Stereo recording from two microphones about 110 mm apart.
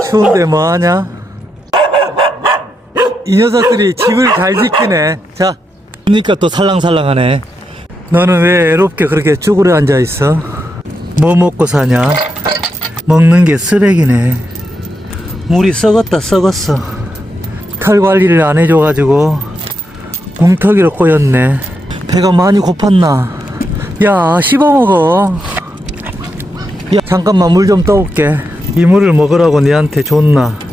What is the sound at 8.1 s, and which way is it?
Speech, 20° right (ahead or behind).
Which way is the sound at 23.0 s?
25° right (ahead or behind).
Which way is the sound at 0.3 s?
25° right (ahead or behind).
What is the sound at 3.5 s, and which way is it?
Speech, 30° right (ahead or behind).